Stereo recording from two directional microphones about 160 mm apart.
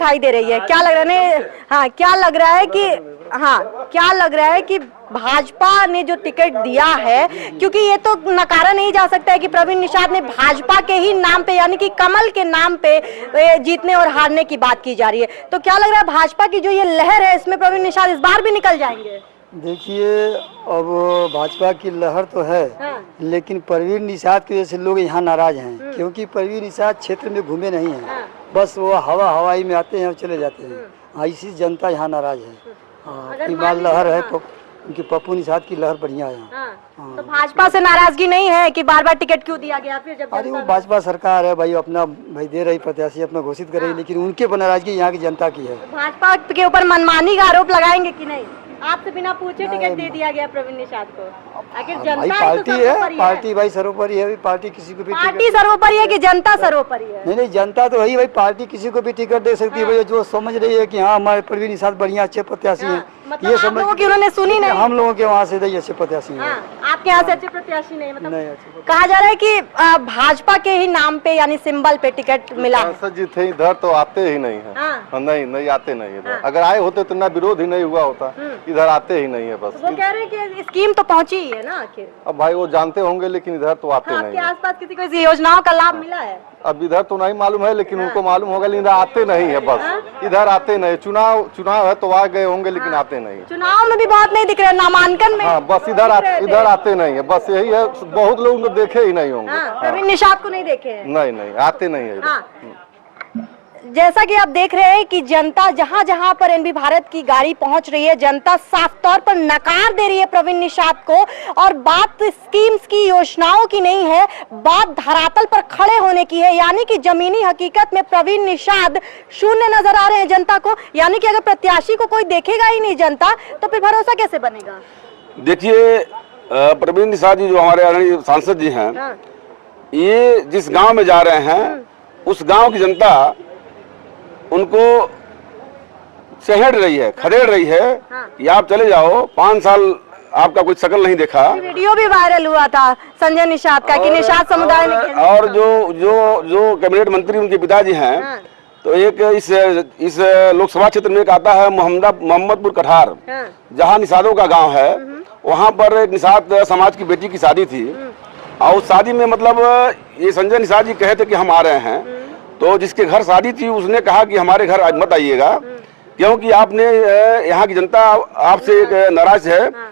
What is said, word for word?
दिखाई दे रही है। क्या लग रहा है हाँ क्या लग रहा है कि हाँ क्या लग रहा है कि भाजपा ने जो टिकट दिया है, क्योंकि ये तो नकारा नहीं जा सकता है कि प्रवीण निषाद ने भाजपा के ही नाम पे यानी कि कमल के नाम पे जीतने और हारने की बात की जा रही है। तो क्या लग रहा है भाजपा की जो ये लहर है इसमें प्रवीण निषाद इस बार भी निकल जाएंगे? देखिए अब भाजपा की लहर तो है हाँ। लेकिन प्रवीण निषाद की वजह से लोग यहाँ नाराज हैं, क्योंकि प्रवीण निषाद क्षेत्र में घूमे नहीं हैं हाँ। बस वो हवा हवाई में आते हैं और चले जाते हैं हाँ, इसी जनता यहाँ नाराज है हाँ। लहर है हाँ। उनकी पप्पू निषाद की लहर बढ़िया है हाँ। हाँ। तो भाजपा से नाराजगी नहीं है कि बार बार टिकट क्यों दिया गया? फिर जब अरे वो भाजपा सरकार है भाई, अपना भाई दे रही प्रत्याशी अपना घोषित करे हाँ। लेकिन उनके पर नाराजगी यहाँ की जनता की है। भाजपा के ऊपर मनमानी का आरोप लगाएंगे कि नहीं? आपसे बिना पूछे टिकट दे दिया गया प्रवीण निषाद को? आखिर जनता पार्टी है, पार्टी भाई सर्वोपरि है, पार्टी किसी को भी पार्टी सर्वोपरि है कि जनता सर्वोपरि है? नहीं नहीं जनता तो है भाई, पार्टी किसी को भी टिकट दे सकती है भाई, जो समझ रही है कि हाँ हमारे प्रवीण निषाद बढ़िया अच्छे प्रत्याशी हैं। ये समझ कि उन्होंने सुनी नहीं, हम लोगों के वहाँ से अच्छे प्रत्याशी हैं। आपके यहाँ से अच्छे प्रत्याशी नहीं? मतलब कहा जा रहा है कि भाजपा के ही नाम पे यानी सिंबल पे टिकट मिला। जी थे इधर तो आते ही नहीं है, नहीं नहीं आते नहीं इधर, अगर आए होते तो ना विरोध ही नहीं हुआ होता, इधर आते ही नहीं है बस। वो कह रहे हैं कि स्कीम तो पहुंची ही है ना आखिर। अब भाई वो जानते होंगे लेकिन इधर तो आते नहीं। आपके आसपास किसी को इस योजनाओं का लाभ मिला है? अब इधर तो नहीं मालूम है लेकिन उनको मालूम होगा, लेकिन इधर आते नहीं है बस, इधर आते नहीं। चुनाव चुनाव है तो आ गए होंगे लेकिन आते नहीं। चुनाव में भी बहुत नहीं दिख रहे, नामांकन में हाँ, बस इधर इधर आते नहीं है बस, यही है। बहुत लोग उनको देखे ही नहीं होंगे, प्रवीण निषाद को नहीं देखे हैं। नहीं नहीं आते नहीं है। जैसा कि आप देख रहे हैं कि जनता जहां जहां पर एनबी भारत की गाड़ी पहुंच रही है, जनता साफ तौर पर नकार दे रही है प्रवीण निषाद को। और बात स्कीम्स की, योजनाओं की नहीं है, बात धरातल पर खड़े होने की है। यानी कि जमीनी हकीकत में प्रवीण निषाद शून्य नजर आ रहे हैं जनता को। यानी कि अगर प्रत्याशी को कोई देखेगा ही नहीं जनता तो फिर भरोसा कैसे बनेगा? देखिए प्रवीण निषाद जी जो हमारे सांसद जी हैं हाँ। ये जिस गाँव में जा रहे हैं उस गाँव की जनता उनको चहेड़ रही है, खदेड़ रही है हाँ। कि आप चले जाओ, पाँच साल आपका कुछ शकल नहीं देखा। वीडियो भी वायरल हुआ था संजय निषाद का कि निषाद समुदाय ने और, और जो जो जो कैबिनेट मंत्री उनके पिताजी हैं हाँ। तो एक इस इस लोकसभा क्षेत्र में एक आता है मोहम्मदपुर कठार हाँ। जहाँ निषादों का गाँव है, वहाँ पर एक निषाद समाज की बेटी की शादी थी और उस शादी में मतलब ये संजय निषाद जी कहे थे कि हम आ रहे हैं, तो जिसके घर शादी थी उसने कहा कि हमारे घर आज मत आइएगा क्योंकि आपने यहाँ की जनता आपसे नाराज है।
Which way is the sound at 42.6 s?
20° right (ahead or behind).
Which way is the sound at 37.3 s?
10° right (ahead or behind).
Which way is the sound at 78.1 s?
30° right (ahead or behind).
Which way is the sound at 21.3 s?
10° right (ahead or behind).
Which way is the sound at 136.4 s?
15° right (ahead or behind).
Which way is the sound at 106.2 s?
10° right (ahead or behind).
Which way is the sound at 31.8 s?
20° right (ahead or behind).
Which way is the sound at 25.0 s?
15° right (ahead or behind).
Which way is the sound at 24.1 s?
15° right (ahead or behind).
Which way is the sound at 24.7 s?
25° right (ahead or behind).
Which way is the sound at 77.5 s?
15° right (ahead or behind).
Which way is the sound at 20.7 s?
30° right (ahead or behind).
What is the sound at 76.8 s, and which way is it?
Speech, 35° right (ahead or behind).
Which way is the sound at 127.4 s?
15° right (ahead or behind).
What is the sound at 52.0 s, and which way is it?
A woman's voice, 10° right (ahead or behind).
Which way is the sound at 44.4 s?
15° right (ahead or behind).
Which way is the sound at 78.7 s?
15° right (ahead or behind).